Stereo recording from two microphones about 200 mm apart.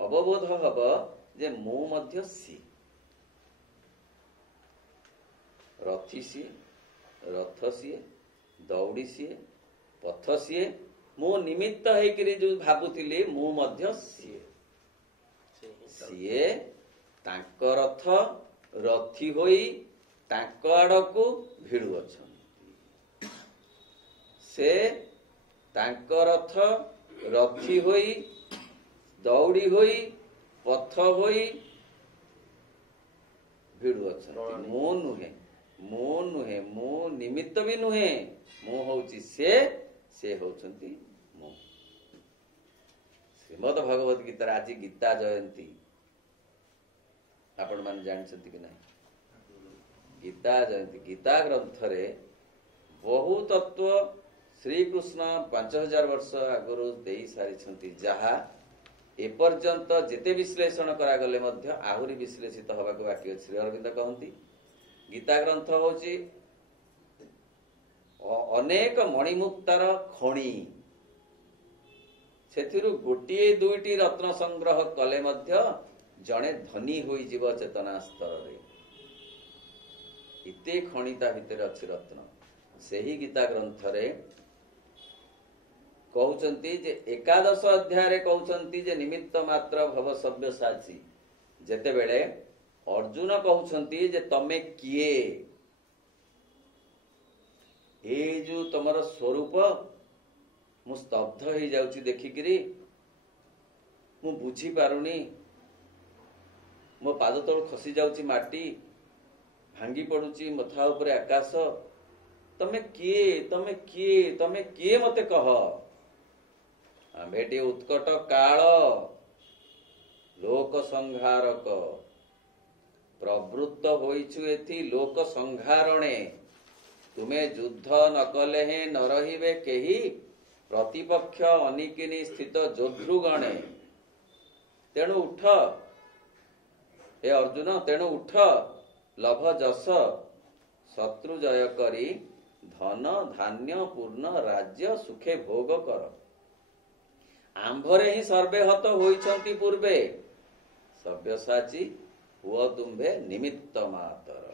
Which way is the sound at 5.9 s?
45° right (ahead or behind).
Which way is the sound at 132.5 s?
45° right (ahead or behind).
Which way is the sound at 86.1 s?
45° right (ahead or behind).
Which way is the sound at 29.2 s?
45° right (ahead or behind).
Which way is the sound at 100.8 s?
45° right (ahead or behind).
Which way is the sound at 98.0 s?
40° right (ahead or behind).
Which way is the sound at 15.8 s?
45° right (ahead or behind).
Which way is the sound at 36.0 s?
40° right (ahead or behind).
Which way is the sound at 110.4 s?
40° right (ahead or behind).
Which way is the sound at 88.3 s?
45° right (ahead or behind).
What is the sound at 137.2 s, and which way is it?
A man's voice, 45° right (ahead or behind).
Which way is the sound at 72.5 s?
45° right (ahead or behind).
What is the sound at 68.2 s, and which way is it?
Speech, 45° right (ahead or behind).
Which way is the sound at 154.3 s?
45° right (ahead or behind).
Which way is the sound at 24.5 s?
45° right (ahead or behind).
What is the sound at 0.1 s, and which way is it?
A man's voice, 45° right (ahead or behind).